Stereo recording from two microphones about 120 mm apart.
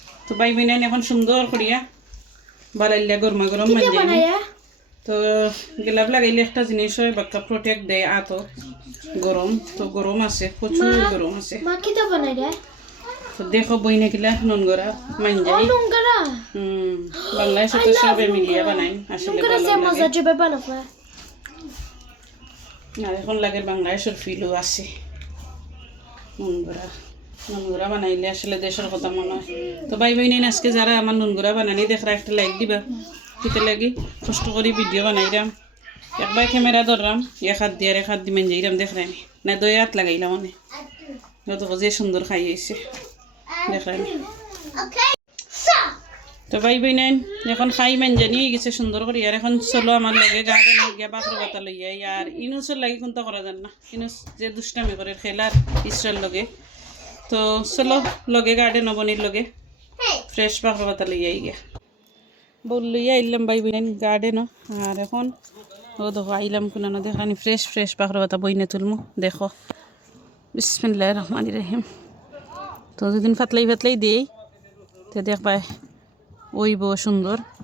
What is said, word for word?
তো ভাই বোনেন এখন সুন্দর করিয়া বালাইলা গরমা গরম মাঞ্জাই তো গেলাপ লাগাইলে একটা জিনিস হয় বাক্কা প্রোটেক্ট দেয় আতো গরম তো গরম আছে প্রচুর গরম আছে তো দেখো বইনে কিলা নুন গড়া মাঞ্জাই হুম বাংলাদেশে তো সবে মিলিয়ে বানাই আসলে ভালো লাগে আর এখন লাগে বাংলাদেশের ফিলও আছে নুন গড়া নুন গড়া বানাইলে আসলে দেশের কথা মনে হয় তো ভাই বোন আজকে যারা আমার নুন গড়া বানানি দেখরা একটা লাইক দিবা কিতে লাগি কষ্ট করে ভিডিও বানাইলাম একবার ক্যামেরা ধরলাম এক হাত দিয়ে এক হাত দিয়ে মাঞ্জাইলাম দেখরানি না দুই হাত লাগাইলাম অনেক যত যে সুন্দর খাই হয়েছে দেখরানি তো ভাই বোন এখন খাই মাঞ্জানি গেছে সুন্দর করে আর এখন চলো আমার লগে গার্ডেনে গিয়া বাকর কথা লইয়াই আর ইনুসের লাগি কোনটা করা যান না ইনুস যে দুষ্টামি করে খেলার ইসরার লগে তো চলো লগে গার্ডেন বনির লগে ফ্রেশ বাকর কথা লইয়াই গিয়া বল লইয়া আইলাম ভাই বোন গার্ডেনও আর এখন ও দেখো আইলাম কোনানো দেখানি ফ্রেশ ফ্রেশ বাকর কথা বইনে তুলমু দেখো বিসমিল্লাহির রহমানির রহিম তো যেদিন ফাতলাই ফাতলাই দিই তো দেখবাই ওইব সুন্দর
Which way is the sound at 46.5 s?
65° right (ahead or behind).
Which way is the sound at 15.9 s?
40° right (ahead or behind).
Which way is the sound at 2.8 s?
90° right.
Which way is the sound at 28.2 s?
75° right (ahead or behind).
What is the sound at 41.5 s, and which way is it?
Speech, 65° right (ahead or behind).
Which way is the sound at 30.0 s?
90° right.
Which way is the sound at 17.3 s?
60° right (ahead or behind).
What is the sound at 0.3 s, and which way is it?
Speech, 90° right.